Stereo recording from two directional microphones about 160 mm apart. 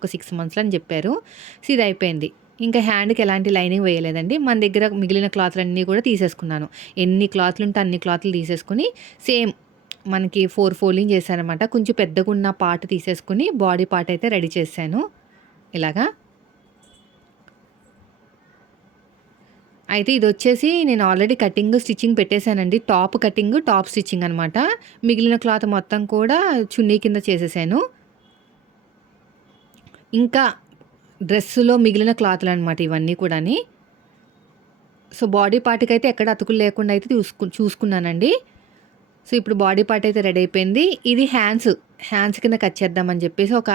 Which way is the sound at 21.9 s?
45° right (ahead or behind).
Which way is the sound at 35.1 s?
45° right (ahead or behind).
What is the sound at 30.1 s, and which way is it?
Speech, 45° right (ahead or behind).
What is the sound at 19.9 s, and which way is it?
Speech, 45° right (ahead or behind).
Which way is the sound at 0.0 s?
45° right (ahead or behind).